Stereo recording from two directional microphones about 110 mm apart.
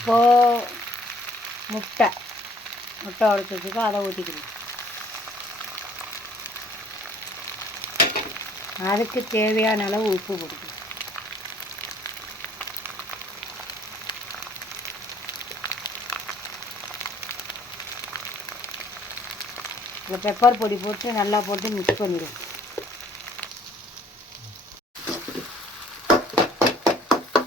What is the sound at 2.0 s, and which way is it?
Frying, 10° left (ahead or behind).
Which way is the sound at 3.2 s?
Centre (ahead or behind).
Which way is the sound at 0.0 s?
5° left (ahead or behind).